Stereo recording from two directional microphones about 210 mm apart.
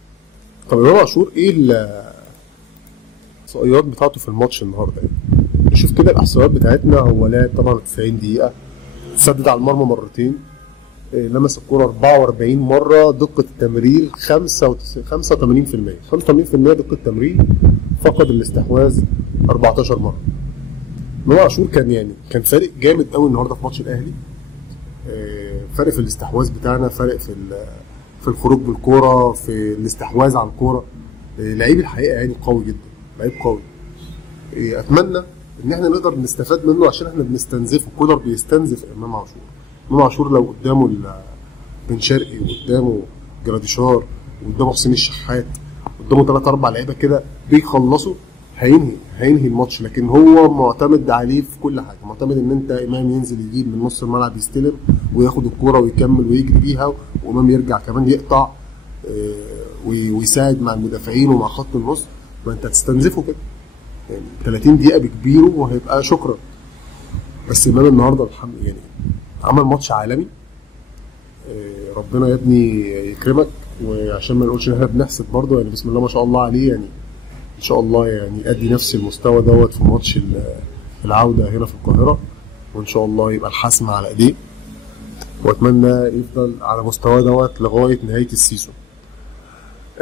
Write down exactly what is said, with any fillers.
طب امام عاشور ايه الاحصائيات بتاعته في الماتش النهارده؟ يعني نشوف كده الاحصائيات بتاعتنا. هو لعب طبعا تسعين دقيقه، سدد على المرمى مرتين، لمس الكوره أربعة وأربعين مره، دقه التمرير خمسة وثمانين بالمية خمسة وثمانين بالمية دقه التمرير، فقد الاستحواذ أربعتاشر مره. امام عاشور كان يعني كان فارق جامد قوي النهارده في ماتش الاهلي. فرق في الاستحواذ بتاعنا، فرق في في الخروج بالكوره، في الاستحواذ على الكوره. لعيب الحقيقه يعني قوي جدا، لعيب قوي. اتمنى ان احنا نقدر نستفاد منه عشان احنا بنستنزفه. كولر بيستنزف امام عاشور. امام عاشور لو قدامه بن شرقي وقدامه جراديشار وقدامه حسين الشحات، قدامه ثلاث اربع لعيبه كده بيخلصوا، هينهي هينهي الماتش. لكن هو معتمد عليه في كل حاجه، معتمد ان انت امام ينزل يجيب من نص الملعب، يستلم وياخد الكوره ويكمل ويجري بيها، وامام يرجع كمان يقطع ويساعد مع المدافعين ومع خط النص. ما انت هتستنزفه كده يعني ثلاثين دقيقه بكبيره وهيبقى شكرا. بس امام النهارده الحمد يعني عمل ماتش عالمي. ربنا يا ابني يكرمك، وعشان ما نقولش ان احنا بنحسد برضه، يعني بسم الله ما شاء الله عليه، يعني ان شاء الله يعني ادي نفس المستوى دوت في ماتش العوده هنا في القاهره، وان شاء الله يبقى الحسم على ايديه، واتمنى يفضل على مستوى دوت لغايه نهايه السيزون.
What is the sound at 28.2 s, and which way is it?
A man's voice, 15° left (ahead or behind).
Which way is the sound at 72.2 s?
20° left (ahead or behind).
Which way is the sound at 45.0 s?
20° left (ahead or behind).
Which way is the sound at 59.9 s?
20° left (ahead or behind).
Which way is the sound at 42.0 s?
20° left (ahead or behind).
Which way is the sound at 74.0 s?
20° left (ahead or behind).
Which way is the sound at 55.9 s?
20° left (ahead or behind).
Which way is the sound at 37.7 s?
30° left (ahead or behind).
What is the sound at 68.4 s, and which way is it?
A man's voice, 20° left (ahead or behind).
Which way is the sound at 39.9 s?
10° left (ahead or behind).